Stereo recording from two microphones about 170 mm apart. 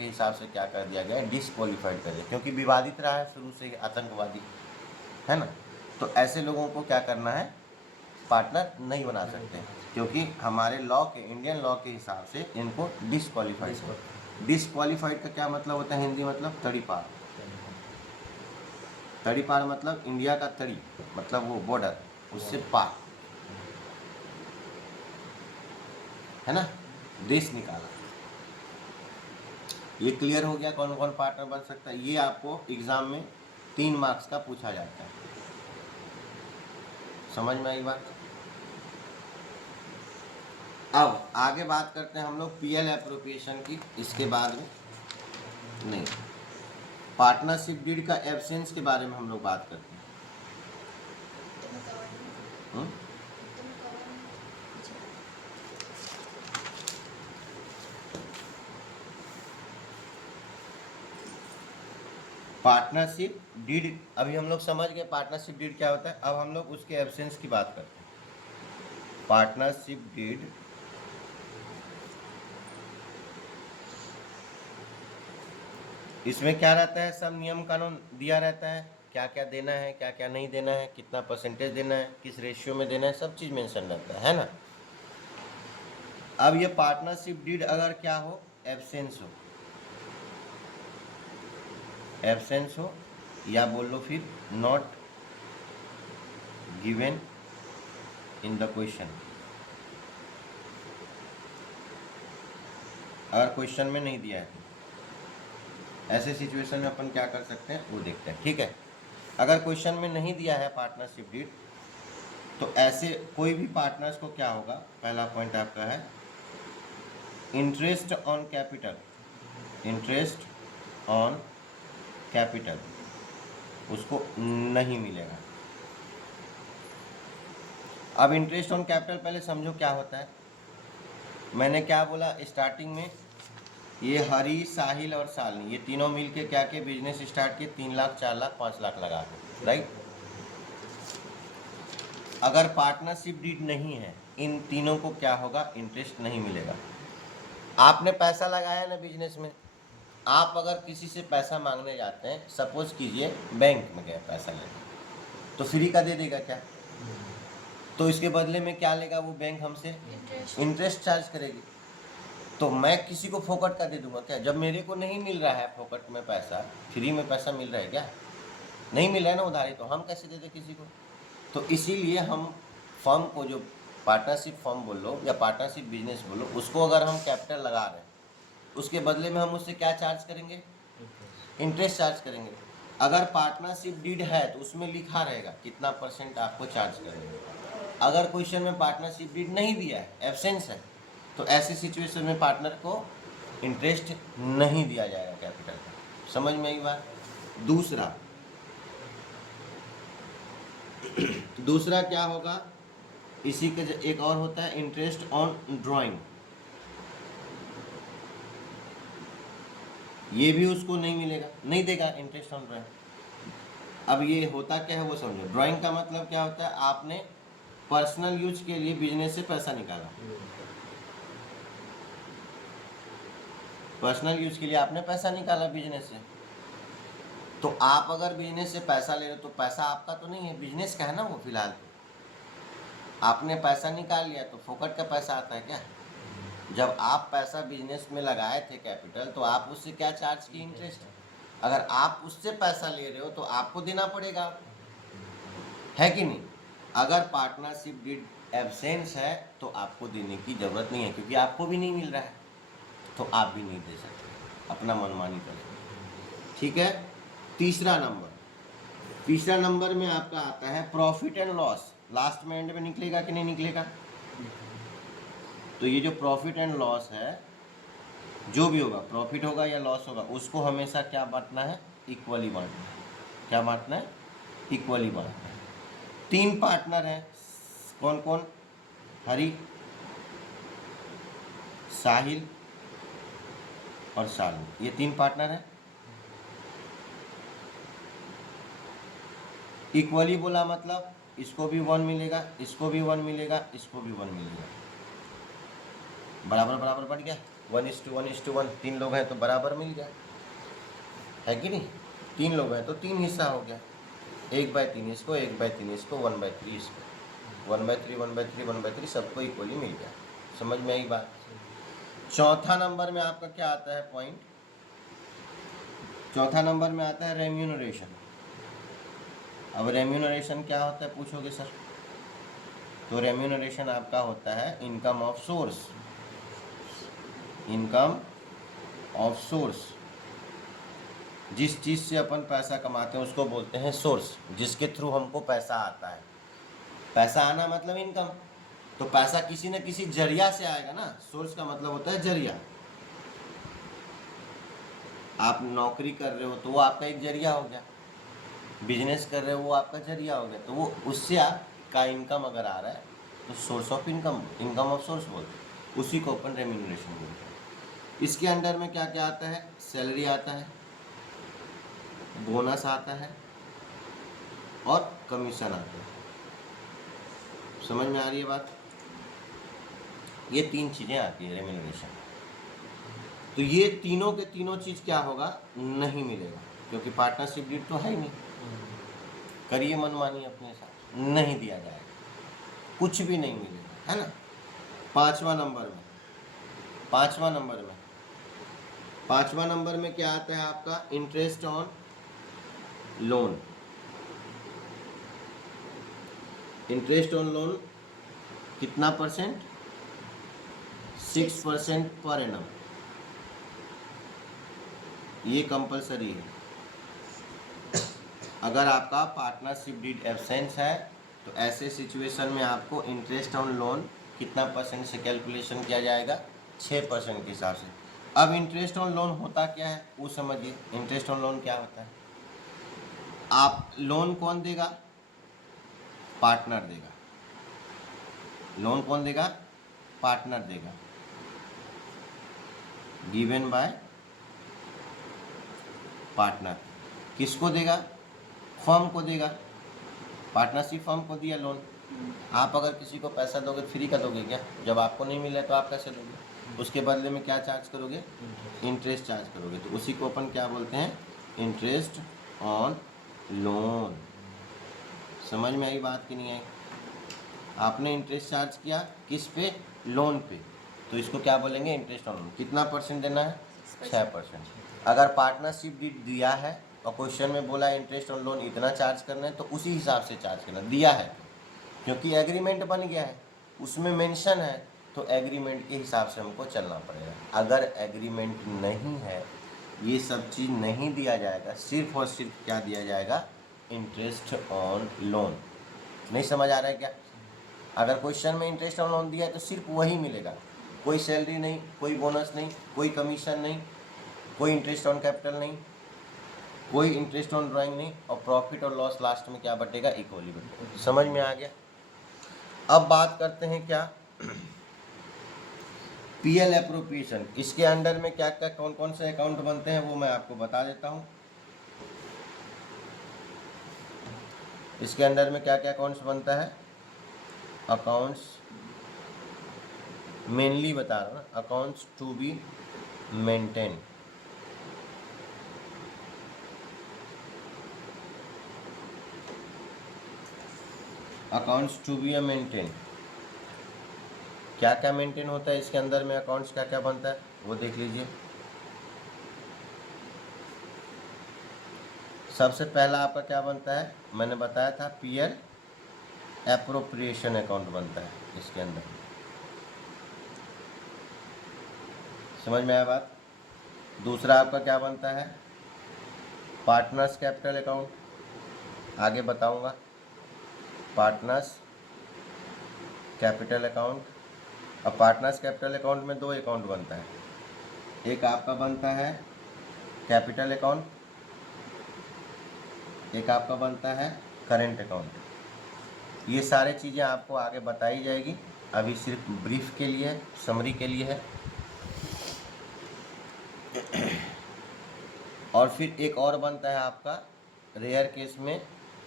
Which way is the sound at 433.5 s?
35° left (ahead or behind).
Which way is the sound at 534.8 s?
30° left (ahead or behind).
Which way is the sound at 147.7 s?
35° left (ahead or behind).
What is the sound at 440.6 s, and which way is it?
A man's voice, 35° left (ahead or behind).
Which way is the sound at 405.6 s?
25° left (ahead or behind).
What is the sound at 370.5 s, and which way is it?
Speech, 40° left (ahead or behind).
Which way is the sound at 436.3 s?
35° left (ahead or behind).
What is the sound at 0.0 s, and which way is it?
A man's voice, 25° left (ahead or behind).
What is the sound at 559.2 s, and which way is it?
Speech, 25° left (ahead or behind).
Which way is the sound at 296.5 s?
35° left (ahead or behind).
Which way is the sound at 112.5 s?
45° left (ahead or behind).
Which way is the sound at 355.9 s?
35° left (ahead or behind).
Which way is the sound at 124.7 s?
45° left (ahead or behind).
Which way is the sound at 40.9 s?
15° left (ahead or behind).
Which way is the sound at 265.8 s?
40° left (ahead or behind).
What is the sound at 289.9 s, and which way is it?
A man's voice, 40° left (ahead or behind).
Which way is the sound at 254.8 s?
40° left (ahead or behind).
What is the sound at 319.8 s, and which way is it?
Speech, 35° left (ahead or behind).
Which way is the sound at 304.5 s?
30° left (ahead or behind).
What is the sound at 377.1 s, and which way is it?
Speech, 30° left (ahead or behind).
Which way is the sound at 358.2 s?
30° left (ahead or behind).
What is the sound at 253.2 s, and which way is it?
A man's voice, 25° left (ahead or behind).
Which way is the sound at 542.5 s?
25° left (ahead or behind).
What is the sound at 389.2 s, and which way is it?
Speech, 45° left (ahead or behind).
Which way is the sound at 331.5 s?
35° left (ahead or behind).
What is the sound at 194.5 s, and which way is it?
Speech, 25° left (ahead or behind).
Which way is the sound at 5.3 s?
20° left (ahead or behind).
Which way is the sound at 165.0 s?
35° left (ahead or behind).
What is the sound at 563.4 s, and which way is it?
Speech, 20° left (ahead or behind).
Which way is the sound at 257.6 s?
40° left (ahead or behind).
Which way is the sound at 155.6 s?
25° left (ahead or behind).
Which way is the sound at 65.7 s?
45° left (ahead or behind).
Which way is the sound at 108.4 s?
40° left (ahead or behind).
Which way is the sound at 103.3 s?
45° left (ahead or behind).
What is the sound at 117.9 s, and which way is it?
Speech, 45° left (ahead or behind).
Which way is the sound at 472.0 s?
30° left (ahead or behind).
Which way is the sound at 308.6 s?
20° left (ahead or behind).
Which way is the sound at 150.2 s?
35° left (ahead or behind).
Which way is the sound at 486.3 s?
20° left (ahead or behind).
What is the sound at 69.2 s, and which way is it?
Speech, 45° left (ahead or behind).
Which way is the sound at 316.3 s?
40° left (ahead or behind).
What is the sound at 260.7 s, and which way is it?
A man's voice, 40° left (ahead or behind).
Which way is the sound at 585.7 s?
35° left (ahead or behind).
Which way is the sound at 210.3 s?
45° left (ahead or behind).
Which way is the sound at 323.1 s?
40° left (ahead or behind).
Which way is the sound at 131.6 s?
40° left (ahead or behind).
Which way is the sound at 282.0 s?
40° left (ahead or behind).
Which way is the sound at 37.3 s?
30° left (ahead or behind).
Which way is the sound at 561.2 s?
20° left (ahead or behind).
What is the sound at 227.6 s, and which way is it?
A man's voice, 25° left (ahead or behind).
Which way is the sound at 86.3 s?
45° left (ahead or behind).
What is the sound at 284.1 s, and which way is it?
A man's voice, 40° left (ahead or behind).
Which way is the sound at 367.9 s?
35° left (ahead or behind).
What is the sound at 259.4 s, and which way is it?
A man's voice, 50° left (ahead or behind).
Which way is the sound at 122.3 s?
45° left (ahead or behind).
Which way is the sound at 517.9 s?
30° left (ahead or behind).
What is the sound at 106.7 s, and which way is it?
Speech, 55° left (ahead or behind).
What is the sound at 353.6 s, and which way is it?
Speech, 25° left (ahead or behind).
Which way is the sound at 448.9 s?
35° left (ahead or behind).